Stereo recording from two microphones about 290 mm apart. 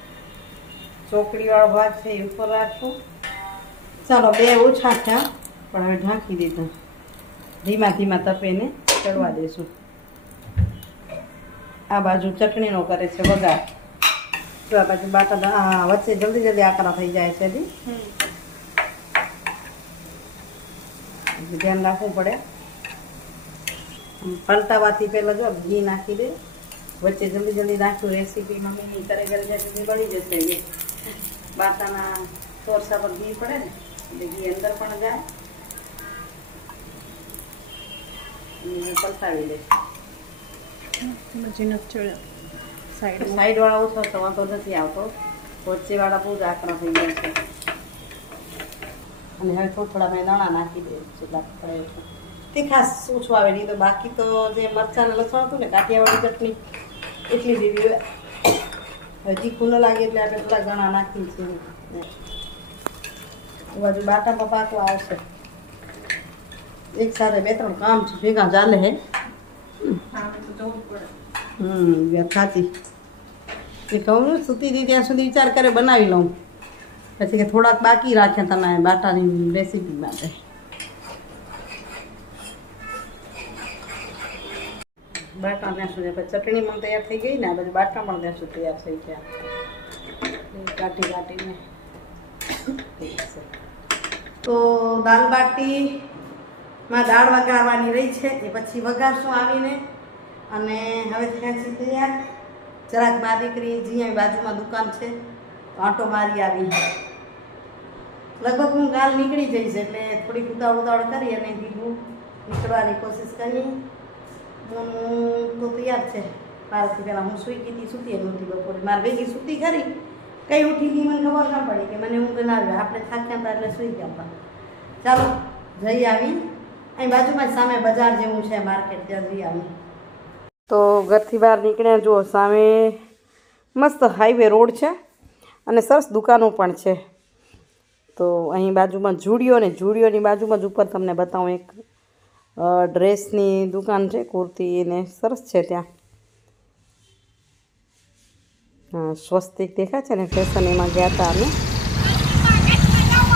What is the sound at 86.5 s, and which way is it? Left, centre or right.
A woman's voice, centre.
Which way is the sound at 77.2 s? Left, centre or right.
Centre.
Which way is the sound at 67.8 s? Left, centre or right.
Centre.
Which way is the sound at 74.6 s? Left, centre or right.
Centre.